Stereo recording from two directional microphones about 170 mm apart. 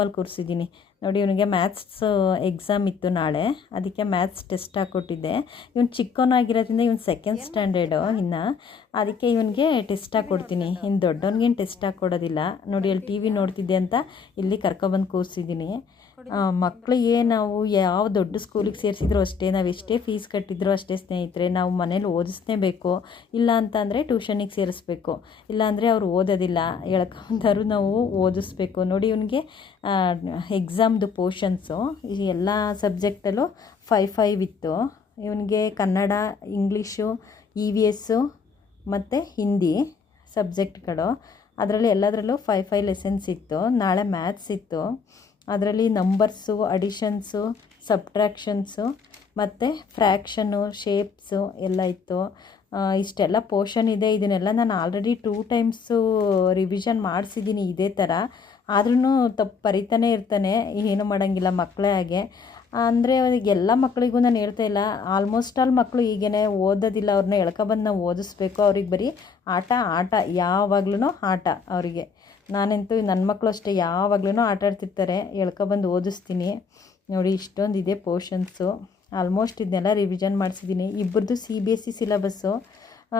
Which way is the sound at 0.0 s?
30° left (ahead or behind).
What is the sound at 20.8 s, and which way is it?
Speech, 30° left (ahead or behind).